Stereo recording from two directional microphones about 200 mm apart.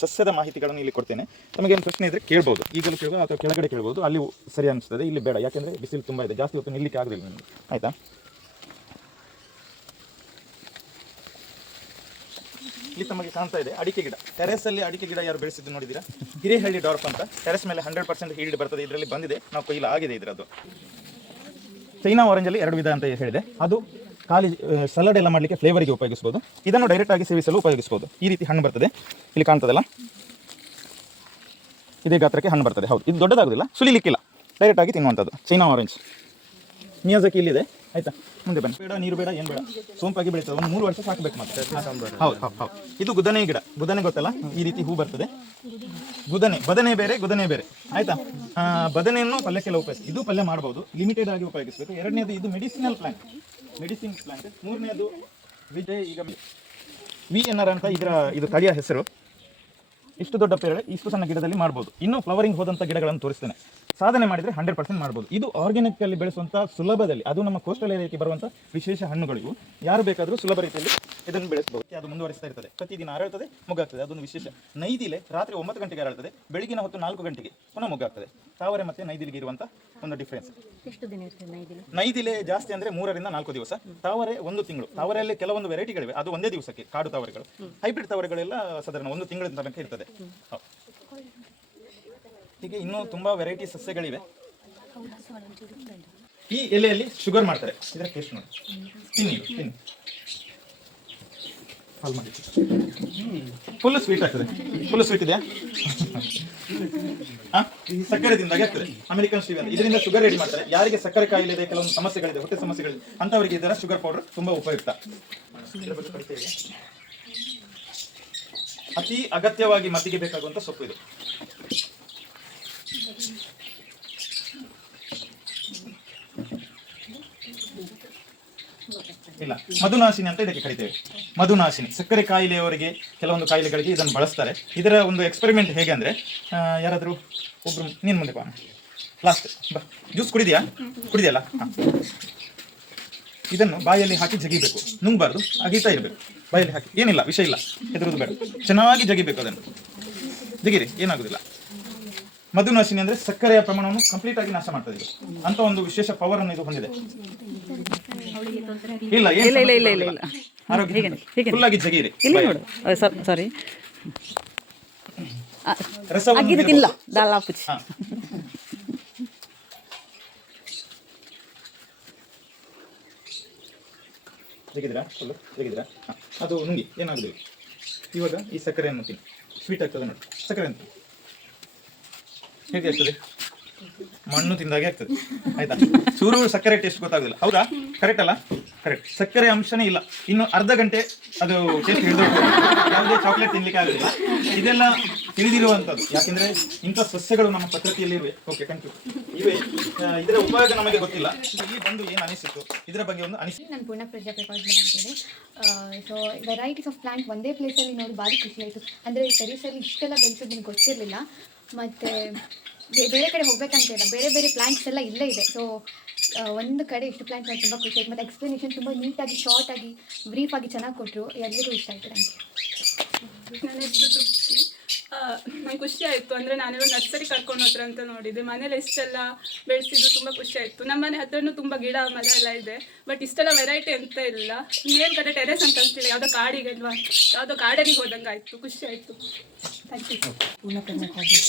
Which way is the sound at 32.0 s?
20° right (ahead or behind).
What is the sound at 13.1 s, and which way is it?
Speech, 15° left (ahead or behind).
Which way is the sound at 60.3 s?
10° right (ahead or behind).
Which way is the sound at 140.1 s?
10° right (ahead or behind).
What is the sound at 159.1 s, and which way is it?
Speech, 10° right (ahead or behind).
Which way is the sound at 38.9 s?
Centre (ahead or behind).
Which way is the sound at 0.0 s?
30° right (ahead or behind).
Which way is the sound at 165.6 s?
10° right (ahead or behind).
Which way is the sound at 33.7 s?
5° right (ahead or behind).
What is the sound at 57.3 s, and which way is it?
Speech, 25° right (ahead or behind).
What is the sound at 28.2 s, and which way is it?
Speech, 55° right (ahead or behind).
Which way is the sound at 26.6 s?
10° right (ahead or behind).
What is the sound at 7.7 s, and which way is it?
Speech, 25° right (ahead or behind).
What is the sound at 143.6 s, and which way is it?
Speech, 15° right (ahead or behind).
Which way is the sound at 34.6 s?
20° right (ahead or behind).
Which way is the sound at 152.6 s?
15° right (ahead or behind).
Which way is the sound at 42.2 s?
Centre (ahead or behind).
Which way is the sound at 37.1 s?
20° right (ahead or behind).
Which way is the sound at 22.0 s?
10° right (ahead or behind).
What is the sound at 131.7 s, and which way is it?
Speech, 15° right (ahead or behind).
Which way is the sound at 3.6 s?
25° right (ahead or behind).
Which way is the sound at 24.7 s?
35° right (ahead or behind).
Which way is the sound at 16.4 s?
10° right (ahead or behind).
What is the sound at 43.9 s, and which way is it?
A man's voice, 10° left (ahead or behind).